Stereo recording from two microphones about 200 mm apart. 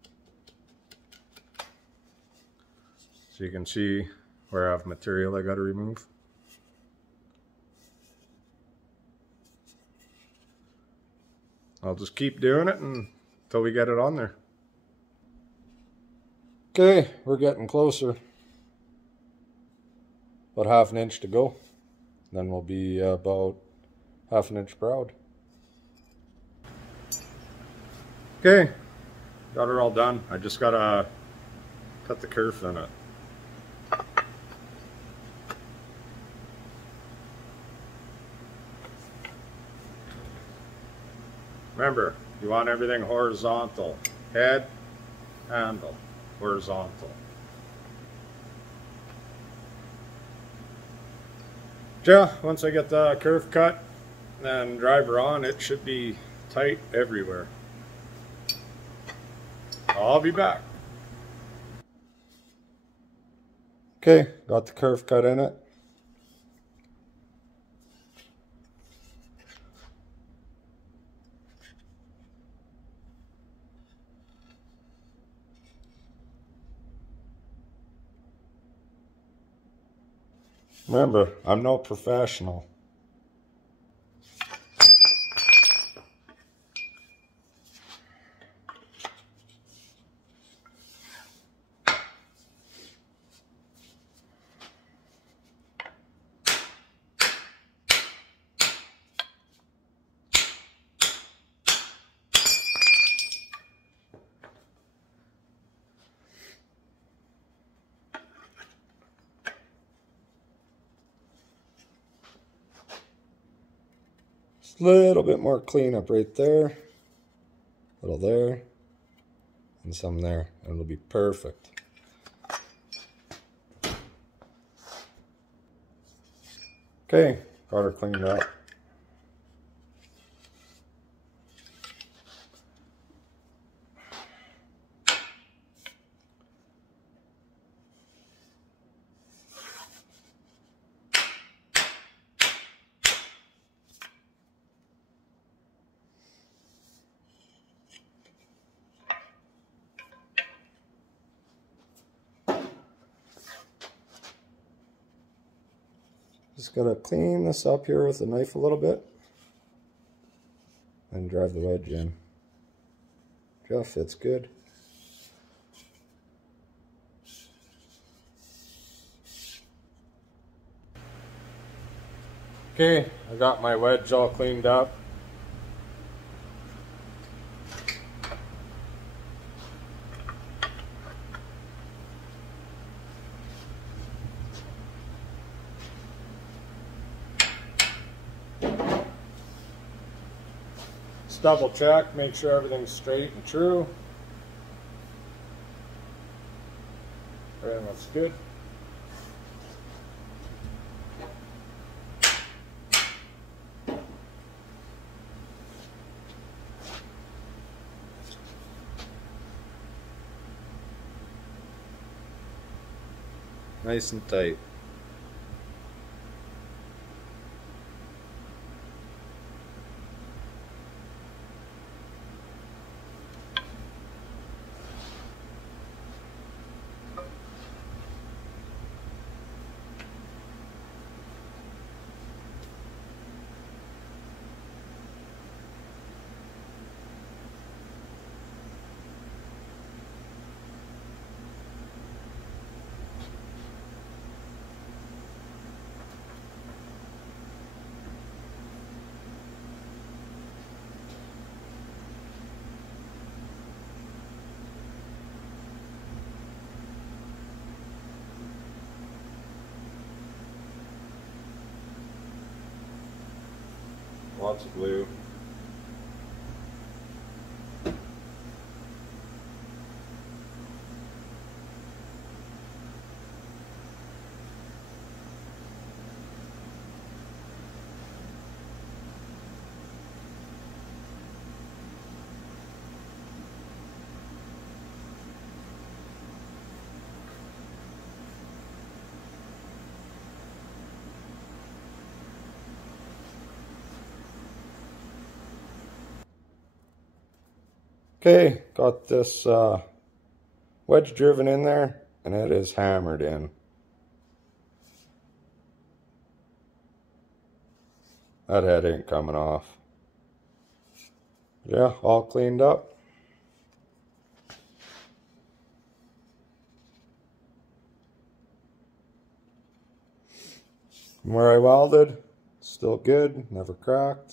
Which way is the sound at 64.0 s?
5° right (ahead or behind).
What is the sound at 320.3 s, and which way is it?
Snort, 10° left (ahead or behind).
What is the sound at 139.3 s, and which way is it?
Rub, 10° right (ahead or behind).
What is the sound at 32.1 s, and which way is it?
Speech, centre (ahead or behind).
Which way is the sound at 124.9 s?
15° right (ahead or behind).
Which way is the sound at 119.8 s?
Centre (ahead or behind).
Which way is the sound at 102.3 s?
Centre (ahead or behind).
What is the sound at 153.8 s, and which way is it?
Rub, centre (ahead or behind).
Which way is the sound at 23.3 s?
5° right (ahead or behind).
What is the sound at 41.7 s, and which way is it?
Speech, centre (ahead or behind).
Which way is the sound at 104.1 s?
10° left (ahead or behind).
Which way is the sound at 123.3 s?
Centre (ahead or behind).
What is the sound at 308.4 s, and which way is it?
Speech, 5° right (ahead or behind).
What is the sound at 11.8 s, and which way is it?
Speech, 5° right (ahead or behind).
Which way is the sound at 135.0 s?
5° right (ahead or behind).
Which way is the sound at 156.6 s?
15° right (ahead or behind).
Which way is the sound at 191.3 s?
15° left (ahead or behind).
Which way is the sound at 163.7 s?
15° right (ahead or behind).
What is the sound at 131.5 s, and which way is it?
Cutlery, centre (ahead or behind).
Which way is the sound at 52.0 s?
Centre (ahead or behind).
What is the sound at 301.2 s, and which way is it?
Speech, 10° right (ahead or behind).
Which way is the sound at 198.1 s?
20° left (ahead or behind).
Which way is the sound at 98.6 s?
5° left (ahead or behind).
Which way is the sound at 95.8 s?
Centre (ahead or behind).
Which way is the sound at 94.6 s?
5° left (ahead or behind).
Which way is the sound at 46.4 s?
Centre (ahead or behind).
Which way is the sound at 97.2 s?
5° left (ahead or behind).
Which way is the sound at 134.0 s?
10° left (ahead or behind).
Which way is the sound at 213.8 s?
5° right (ahead or behind).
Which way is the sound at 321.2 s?
15° left (ahead or behind).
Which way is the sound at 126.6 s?
10° right (ahead or behind).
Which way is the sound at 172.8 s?
10° left (ahead or behind).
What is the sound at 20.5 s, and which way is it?
Speech, 5° right (ahead or behind).